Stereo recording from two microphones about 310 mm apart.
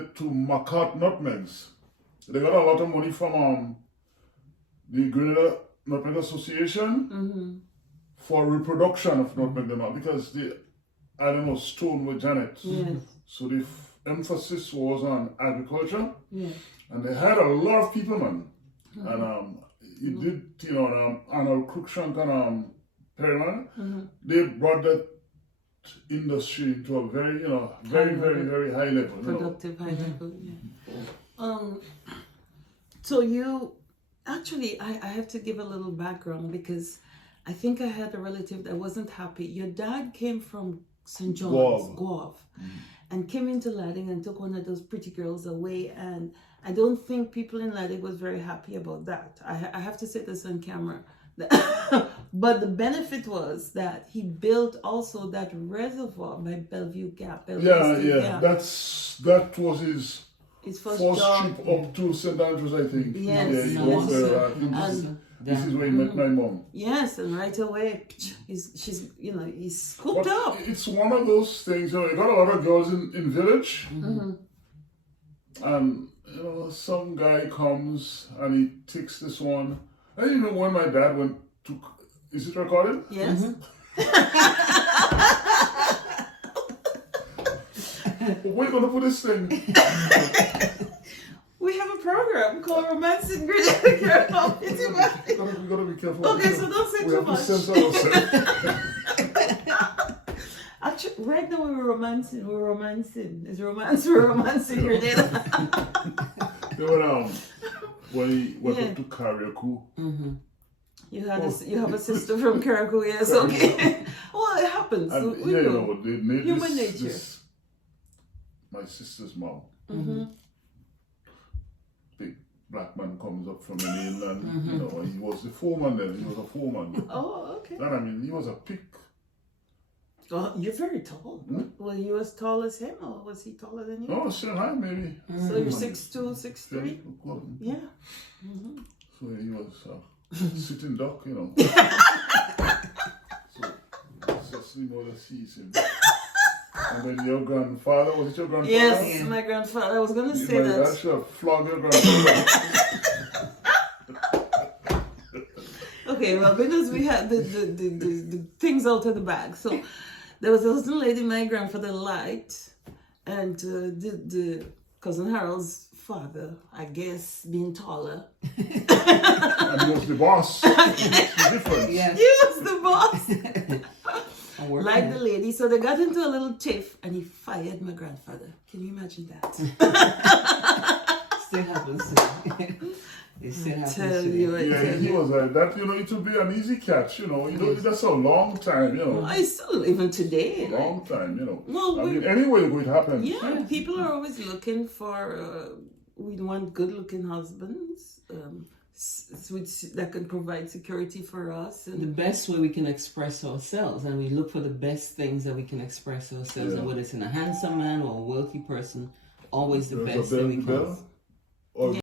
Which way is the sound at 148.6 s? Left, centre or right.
Centre.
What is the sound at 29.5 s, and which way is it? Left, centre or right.
Speech, centre.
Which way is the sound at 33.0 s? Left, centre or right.
Centre.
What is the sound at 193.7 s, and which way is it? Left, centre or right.
Speech, centre.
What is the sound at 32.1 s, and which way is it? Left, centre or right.
Dog, centre.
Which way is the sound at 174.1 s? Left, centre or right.
Centre.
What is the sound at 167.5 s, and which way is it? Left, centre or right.
A woman's voice, centre.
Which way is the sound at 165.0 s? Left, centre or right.
Centre.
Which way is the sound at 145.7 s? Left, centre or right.
Centre.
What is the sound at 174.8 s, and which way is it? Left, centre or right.
A woman's voice, centre.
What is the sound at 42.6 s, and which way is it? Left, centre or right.
Speech, centre.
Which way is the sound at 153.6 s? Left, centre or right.
Centre.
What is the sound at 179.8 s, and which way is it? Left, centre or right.
Speech, centre.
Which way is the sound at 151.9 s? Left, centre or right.
Centre.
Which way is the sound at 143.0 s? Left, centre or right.
Centre.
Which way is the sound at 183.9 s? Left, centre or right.
Centre.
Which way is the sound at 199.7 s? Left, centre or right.
Centre.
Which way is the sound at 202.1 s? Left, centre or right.
Right.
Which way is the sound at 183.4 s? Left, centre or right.
Right.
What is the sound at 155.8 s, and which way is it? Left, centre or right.
Chuckle, centre.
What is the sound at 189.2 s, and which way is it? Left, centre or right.
Speech, centre.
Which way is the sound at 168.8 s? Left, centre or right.
Centre.